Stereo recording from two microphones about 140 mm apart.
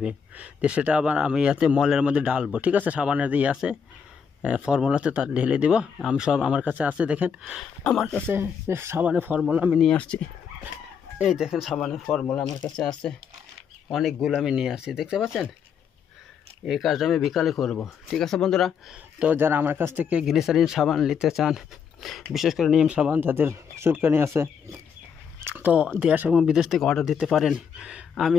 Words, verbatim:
তো সেটা আবার আমি ইয়াতে মলের মধ্যে ডালবো, ঠিক আছে। সাবানের দিয়ে আছে ফর্মুলাতে তার ঢেলে দেবো। আমি সব আমার কাছে আছে, দেখেন আমার কাছে সাবানের ফর্মুলা আমি নিয়ে আসছি। এই দেখেন সাবানের ফর্মুলা আমার কাছে আছে, অনেকগুলো আমি নিয়ে আসছি, দেখতে পাচ্ছেন। এই কাজটা আমি বিকালে করব, ঠিক আছে বন্ধুরা। তো যারা আমার কাছ থেকে গ্লিসারিন সাবান নিতে চান, বিশেষ করে নিম সাবান যাদের চুলকানি আছে, তো দেশ এবং বিদেশ থেকে অর্ডার দিতে পারেন। আমি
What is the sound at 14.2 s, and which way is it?
Speech, 5° right (ahead or behind).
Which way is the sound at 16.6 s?
Centre (ahead or behind).